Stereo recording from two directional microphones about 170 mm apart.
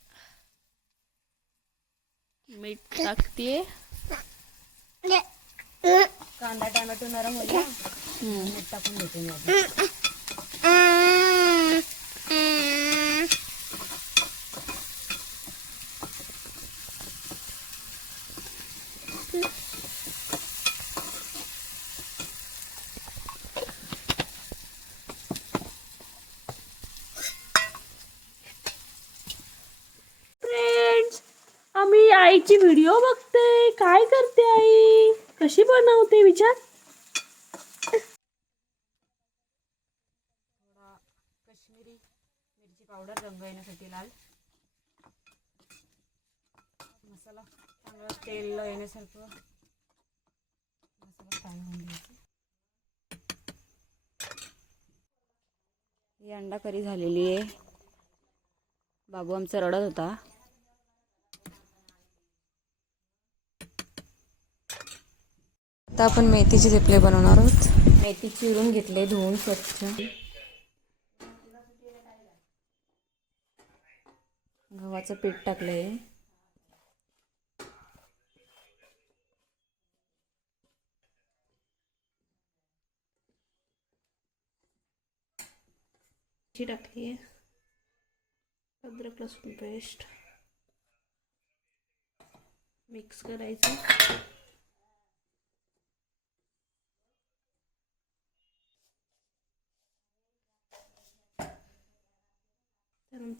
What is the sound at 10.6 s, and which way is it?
Baby cry, 55° right (ahead or behind).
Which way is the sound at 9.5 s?
45° right (ahead or behind).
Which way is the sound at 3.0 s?
Centre (ahead or behind).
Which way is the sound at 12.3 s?
60° right (ahead or behind).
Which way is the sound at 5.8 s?
30° right (ahead or behind).